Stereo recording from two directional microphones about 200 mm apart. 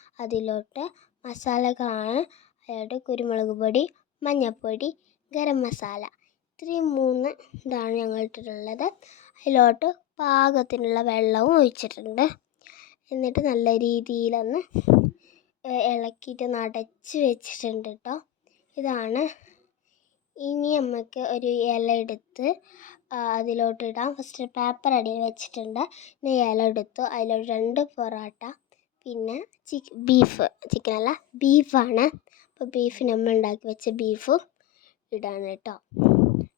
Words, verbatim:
അതിലോട്ട് മസാലകളാണ്. അതിലോട്ട് കുരുമുളക് പൊടി, മഞ്ഞൾപ്പൊടി, ഗരം മസാല, ഇത്രയും മൂന്ന് ഇതാണ് ഞങ്ങൾ ഇട്ടിട്ടുള്ളത്. അതിലോട്ട് പാകത്തിനുള്ള വെള്ളവും ഒഴിച്ചിട്ടുണ്ട്. എന്നിട്ട് നല്ല രീതിയിലൊന്ന് ഇളക്കിയിട്ട് നടച്ച് വെച്ചിട്ടുണ്ട് കേട്ടോ. ഇതാണ്. ഇനി നമുക്ക് ഒരു ഇല എടുത്ത് അതിലോട്ട് ഇടാം. ഫസ്റ്റ് പേപ്പർ അടിയിൽ വെച്ചിട്ടുണ്ട്. ഇനി ഇല എടുത്തു. അതിലോട്ട് രണ്ട് പൊറോട്ട, പിന്നെ ചിക്ക് ബീഫ് ചിക്കനല്ല ബീഫാണ്. അപ്പോൾ ബീഫ് നമ്മൾ ഉണ്ടാക്കി വെച്ച ബീഫും ഇടാണ് കേട്ടോ.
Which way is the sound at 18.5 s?
40° left (ahead or behind).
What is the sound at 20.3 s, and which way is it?
A child's voice, 40° left (ahead or behind).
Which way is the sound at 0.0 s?
35° left (ahead or behind).